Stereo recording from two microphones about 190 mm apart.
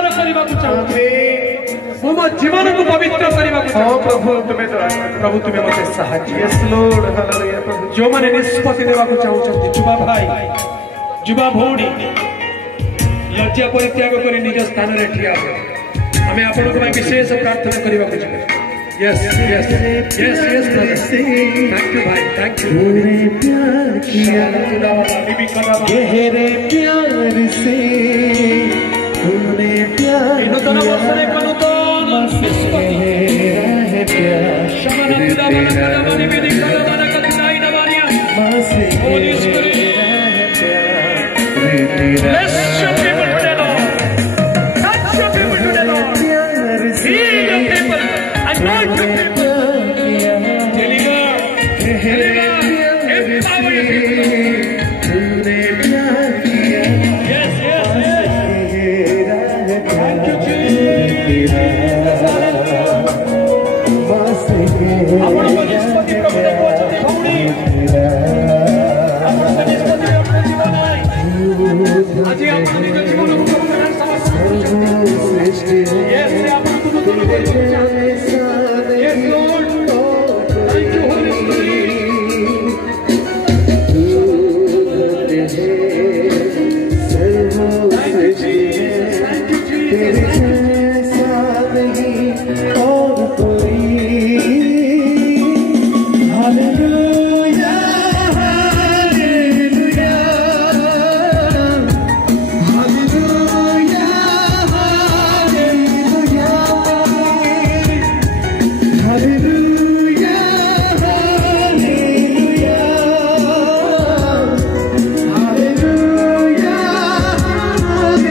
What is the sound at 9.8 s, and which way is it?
Music, 20° left (ahead or behind).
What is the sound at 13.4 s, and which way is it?
Speech, 40° left (ahead or behind).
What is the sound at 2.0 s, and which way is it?
A man's voice, 15° left (ahead or behind).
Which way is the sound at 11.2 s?
35° left (ahead or behind).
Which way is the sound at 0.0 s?
25° left (ahead or behind).